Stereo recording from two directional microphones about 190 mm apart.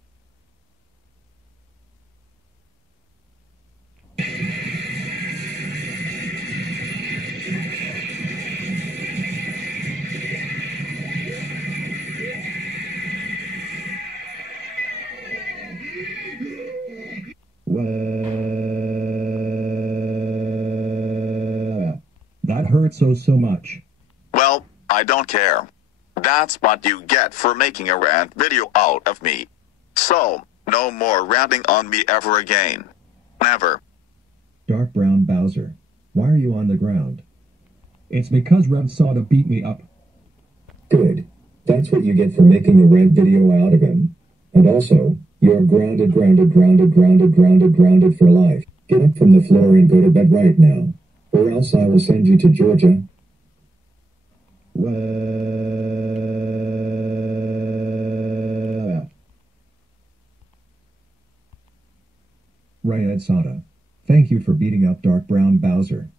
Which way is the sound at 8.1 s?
40° right (ahead or behind).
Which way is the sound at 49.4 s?
35° right (ahead or behind).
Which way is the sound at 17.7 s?
45° right (ahead or behind).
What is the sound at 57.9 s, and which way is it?
Siren, 35° right (ahead or behind).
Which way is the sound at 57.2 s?
35° right (ahead or behind).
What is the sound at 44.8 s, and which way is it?
Speech, 5° left (ahead or behind).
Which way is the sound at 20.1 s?
35° right (ahead or behind).